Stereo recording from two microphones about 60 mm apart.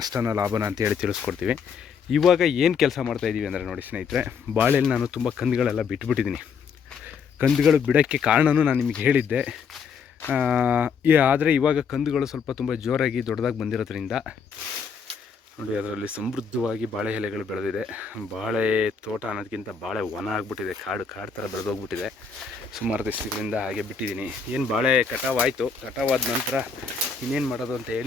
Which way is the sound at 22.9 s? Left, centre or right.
Right.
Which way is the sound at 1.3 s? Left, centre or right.
Centre.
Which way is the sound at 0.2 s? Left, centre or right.
Right.